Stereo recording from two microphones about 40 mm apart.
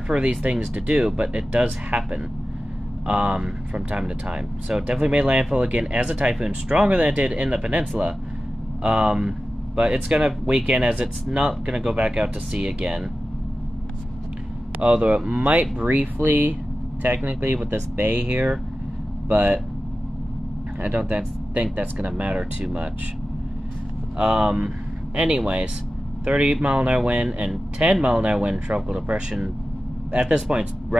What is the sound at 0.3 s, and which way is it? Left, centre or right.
Speech, right.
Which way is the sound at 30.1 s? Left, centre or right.
Right.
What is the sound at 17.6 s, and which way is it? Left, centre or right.
Speech, right.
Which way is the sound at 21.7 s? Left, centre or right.
Right.